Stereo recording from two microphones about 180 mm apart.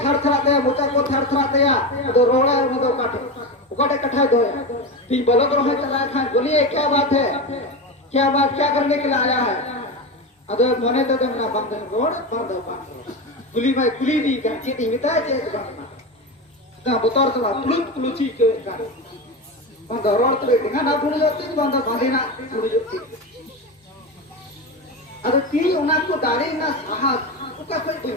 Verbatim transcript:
थरथराते mocha को थरथराते तो रोड़ा उनको काटे उकाटे कट्ठा दो ठीक बलद रहे चला खान बोलिए क्या बात है क्या बात क्या करने के लिए आया है अदो मने तो ना बंधन रोड पर दो पास कुली में कुली दी का चीटी मिटा चे बंधना ना बोतर तो पुलुत पुलुची के का बंद रोड तो देखा ना पुलु जोती बंद बांधना पुलु जोती अदो ती उना को दारे ना साहस उका कोई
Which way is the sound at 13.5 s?
40° left (ahead or behind).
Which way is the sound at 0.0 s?
35° left (ahead or behind).